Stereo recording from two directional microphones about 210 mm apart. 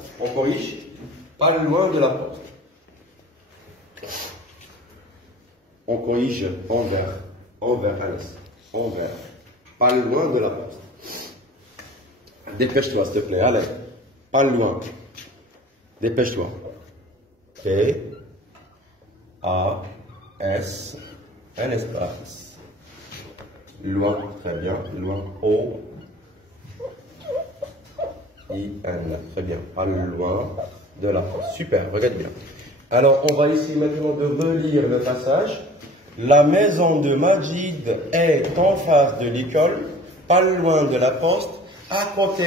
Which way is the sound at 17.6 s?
35° right (ahead or behind).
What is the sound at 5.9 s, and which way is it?
A man's voice, 40° right (ahead or behind).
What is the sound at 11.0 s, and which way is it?
Snort, 45° right (ahead or behind).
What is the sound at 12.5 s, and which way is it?
Speech, 45° right (ahead or behind).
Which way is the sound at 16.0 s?
40° right (ahead or behind).